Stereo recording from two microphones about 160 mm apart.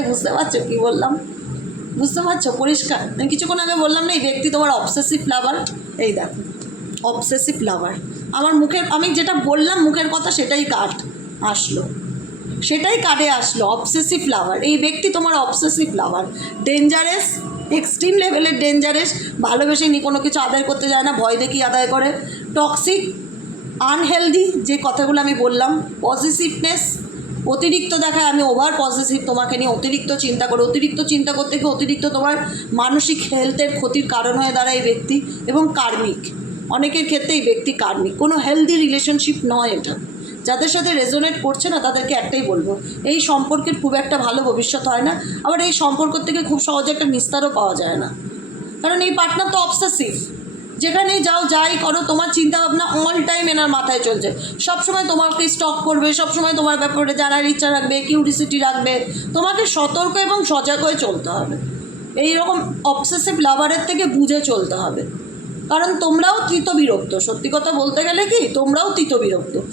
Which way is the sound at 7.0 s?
60° right (ahead or behind).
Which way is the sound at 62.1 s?
35° right (ahead or behind).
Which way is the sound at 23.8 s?
40° right (ahead or behind).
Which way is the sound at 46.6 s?
35° right (ahead or behind).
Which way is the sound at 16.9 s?
50° right (ahead or behind).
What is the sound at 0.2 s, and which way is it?
A woman's voice, 35° right (ahead or behind).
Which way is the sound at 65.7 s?
35° right (ahead or behind).